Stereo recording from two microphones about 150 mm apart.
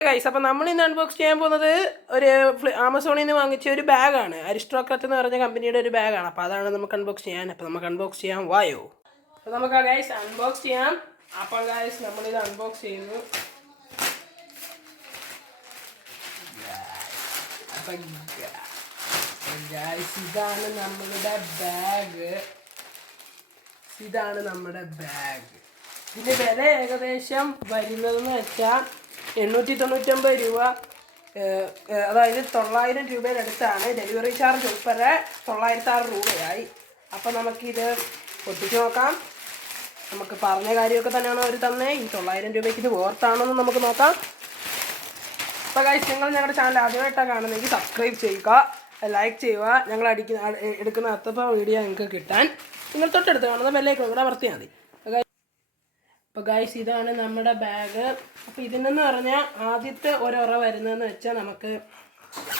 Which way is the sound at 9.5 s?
15° right (ahead or behind).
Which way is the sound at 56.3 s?
50° right (ahead or behind).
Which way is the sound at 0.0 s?
Centre (ahead or behind).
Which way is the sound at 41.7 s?
5° right (ahead or behind).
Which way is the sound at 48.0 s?
10° right (ahead or behind).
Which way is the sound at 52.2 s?
50° right (ahead or behind).